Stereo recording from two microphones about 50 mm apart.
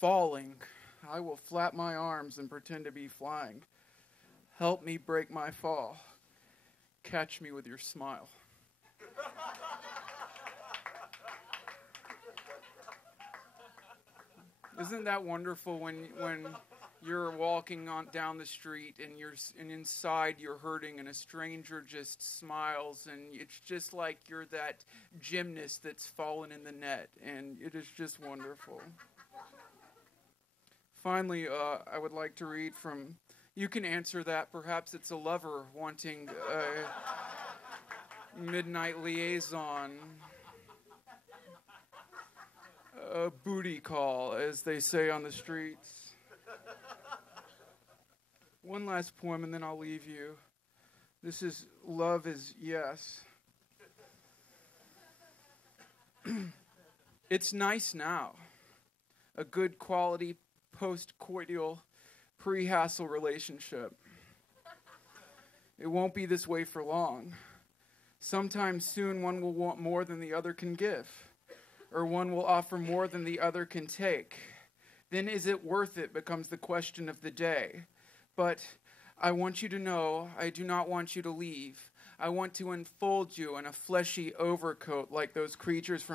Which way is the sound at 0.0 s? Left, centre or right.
Left.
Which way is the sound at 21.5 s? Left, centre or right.
Left.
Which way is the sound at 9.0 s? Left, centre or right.
Left.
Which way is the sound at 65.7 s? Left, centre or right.
Left.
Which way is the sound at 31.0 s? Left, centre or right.
Left.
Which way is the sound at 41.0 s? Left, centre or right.
Left.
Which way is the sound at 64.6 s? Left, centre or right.
Left.